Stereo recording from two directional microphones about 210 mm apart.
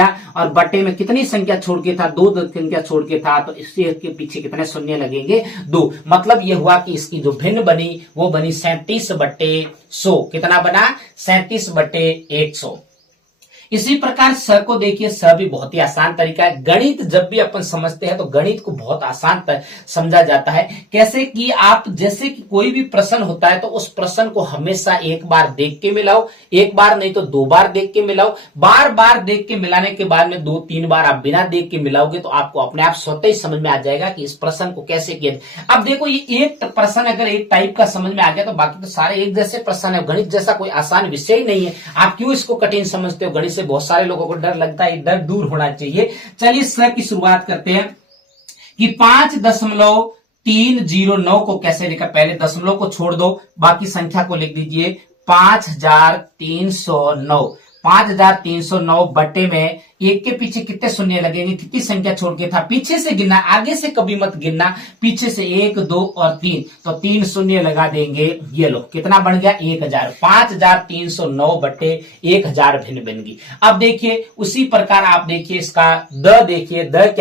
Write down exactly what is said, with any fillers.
और बट्टे में कितनी संख्या छोड़ के था, दो संख्या छोड़ के था, तो इसके के पीछे कितने शून्य लगेंगे, दो। मतलब ये हुआ कि इसकी जो भिन्न बनी वो बनी सैंतीस बट्टे सौ। कितना बना, सैंतीस बट्टे एक सौ। इसी प्रकार स को देखिए, स भी बहुत ही आसान तरीका है। गणित जब भी अपन समझते हैं तो गणित को बहुत आसान समझा जाता है। कैसे कि आप जैसे कि कोई भी प्रश्न होता है तो उस प्रश्न को हमेशा एक बार देख के मिलाओ, एक बार नहीं तो दो बार देख के मिलाओ। बार बार देख के मिलाने के बाद में दो तीन बार आप बिना देख के मिलाओगे तो आपको अपने आप स्वतः ही समझ में आ जाएगा कि इस प्रश्न को कैसे किया। अब देखो, ये एक प्रश्न अगर एक टाइप का समझ में आ गया तो बाकी तो सारे एक जैसे प्रश्न है। गणित जैसा कोई आसान विषय ही नहीं है, आप क्यों इसको कठिन समझते हो। गणित बहुत सारे लोगों को डर लगता है, डर दूर होना चाहिए। चलिए स की शुरुआत करते हैं कि पांच दशमलव तीन जीरो नौ को कैसे लिखा। पहले दशमलव को छोड़ दो, बाकी संख्या को लिख दीजिए पांच हजार तीन सौ नौ। पांच हजार तीन सौ नौ बट्टे में एक के पीछे कितने शून्य लगेंगे, कितनी संख्या छोड़ के था, पीछे से गिनना, आगे से कभी मत गिनना, पीछे से एक दो और तीन, तो तीन शून्य लगा देंगे। ये लो कितना बन गया, एक हजार। पांच हजार तीन सौ नौ बट्टे एक हजार भिन्न बन गई। अब देखिए उसी प्रकार आप देखिए इसका द देखिए, द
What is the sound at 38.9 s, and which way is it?
Speech, 15° right (ahead or behind).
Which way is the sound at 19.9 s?
30° right (ahead or behind).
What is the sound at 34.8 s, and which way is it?
Speech, 25° right (ahead or behind).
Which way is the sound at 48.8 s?
25° right (ahead or behind).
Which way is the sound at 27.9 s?
25° right (ahead or behind).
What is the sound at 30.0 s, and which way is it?
Speech, 30° right (ahead or behind).